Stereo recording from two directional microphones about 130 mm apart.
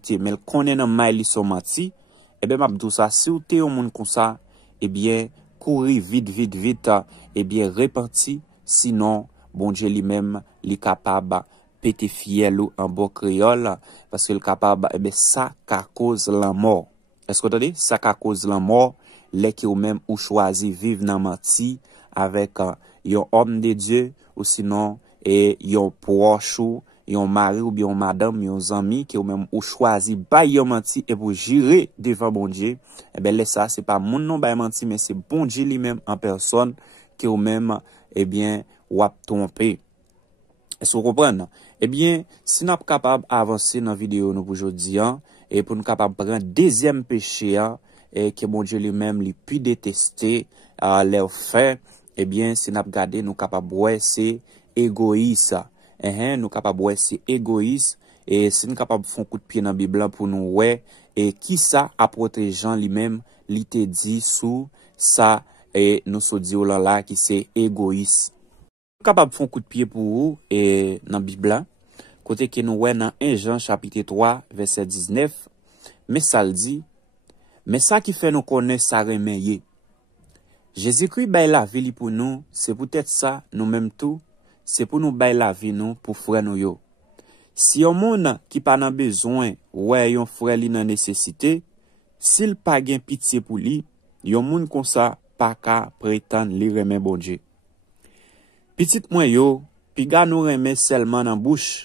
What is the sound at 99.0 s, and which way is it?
Speech, 40° right (ahead or behind).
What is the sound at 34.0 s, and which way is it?
Speech, 20° right (ahead or behind).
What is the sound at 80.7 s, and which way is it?
Speech, 35° right (ahead or behind).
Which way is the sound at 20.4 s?
30° right (ahead or behind).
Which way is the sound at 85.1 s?
40° right (ahead or behind).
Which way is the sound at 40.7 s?
30° right (ahead or behind).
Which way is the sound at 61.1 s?
30° right (ahead or behind).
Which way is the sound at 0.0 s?
30° right (ahead or behind).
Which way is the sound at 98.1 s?
50° right (ahead or behind).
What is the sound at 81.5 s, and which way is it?
Speech, 35° right (ahead or behind).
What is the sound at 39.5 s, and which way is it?
Speech, 40° right (ahead or behind).